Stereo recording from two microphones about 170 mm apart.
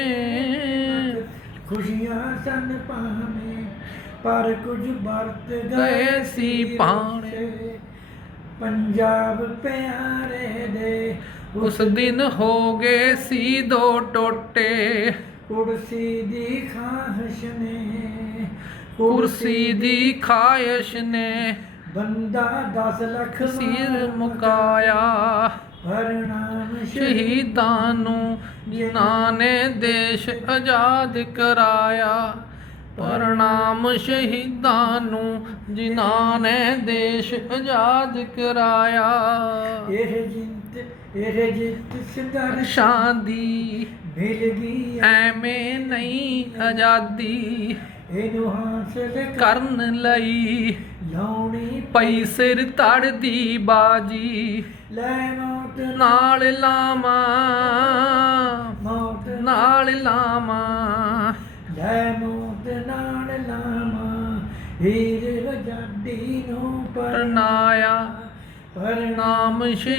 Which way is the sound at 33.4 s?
Centre (ahead or behind).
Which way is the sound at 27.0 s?
Centre (ahead or behind).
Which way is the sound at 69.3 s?
Centre (ahead or behind).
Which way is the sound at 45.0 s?
5° right (ahead or behind).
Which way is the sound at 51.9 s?
5° right (ahead or behind).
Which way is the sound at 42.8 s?
20° left (ahead or behind).